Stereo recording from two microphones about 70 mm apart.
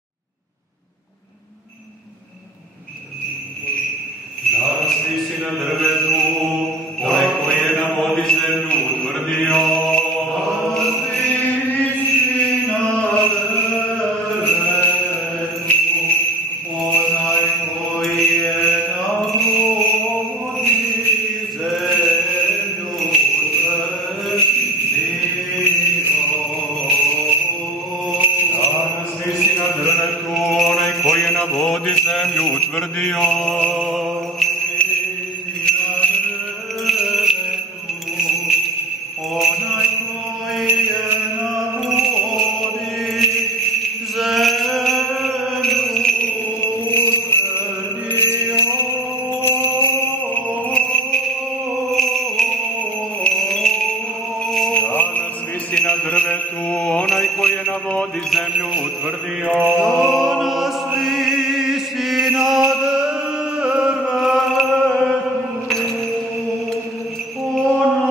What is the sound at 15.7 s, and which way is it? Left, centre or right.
Music, left.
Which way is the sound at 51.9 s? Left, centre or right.
Centre.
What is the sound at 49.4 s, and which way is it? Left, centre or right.
Mantra, left.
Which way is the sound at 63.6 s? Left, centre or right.
Centre.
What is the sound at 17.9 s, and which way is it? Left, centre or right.
Mantra, centre.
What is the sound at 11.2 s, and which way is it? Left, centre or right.
Chant, left.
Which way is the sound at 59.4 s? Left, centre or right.
Right.